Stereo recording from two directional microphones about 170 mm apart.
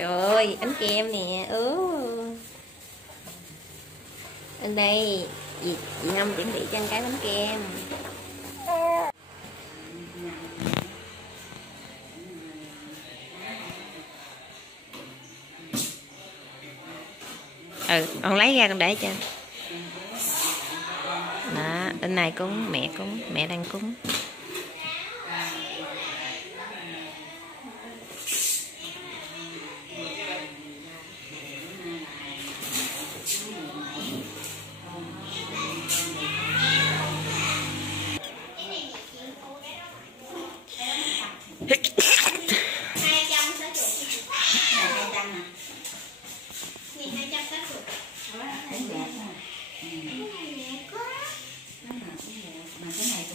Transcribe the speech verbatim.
Rồi, bánh kem nè. Ừ. Bên đây chị, chị Hâm chuẩn bị cho ăn cái bánh kem. Ừ, con lấy ra con để cho. Đó, bên này cúng, mẹ cúng, mẹ đang cúng.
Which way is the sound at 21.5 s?
5° right (ahead or behind).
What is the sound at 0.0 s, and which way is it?
Speech, 5° left (ahead or behind).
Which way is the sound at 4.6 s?
25° left (ahead or behind).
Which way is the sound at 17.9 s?
Centre (ahead or behind).